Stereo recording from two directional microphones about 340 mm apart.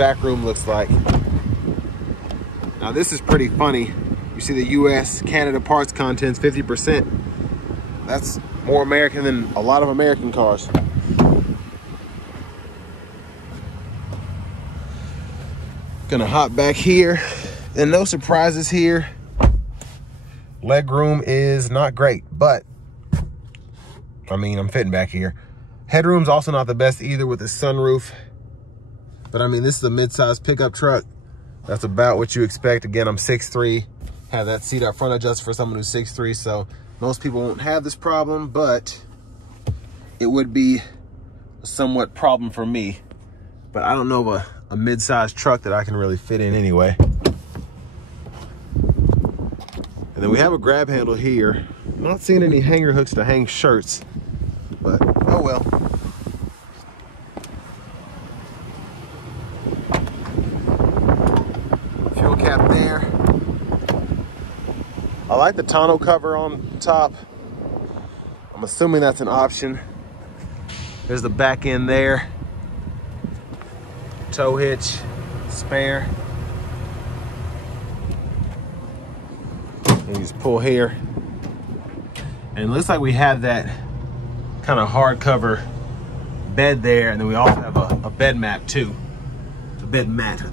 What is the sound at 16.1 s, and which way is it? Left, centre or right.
Speech, centre.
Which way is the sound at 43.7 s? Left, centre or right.
Centre.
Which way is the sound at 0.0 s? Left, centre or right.
Centre.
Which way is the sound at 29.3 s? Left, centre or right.
Centre.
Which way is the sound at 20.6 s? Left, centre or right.
Centre.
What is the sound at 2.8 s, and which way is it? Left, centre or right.
Speech, centre.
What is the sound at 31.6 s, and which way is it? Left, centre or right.
Speech, centre.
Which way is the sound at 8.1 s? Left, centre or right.
Centre.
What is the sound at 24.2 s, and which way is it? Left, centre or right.
Speech, centre.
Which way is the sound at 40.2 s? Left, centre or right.
Centre.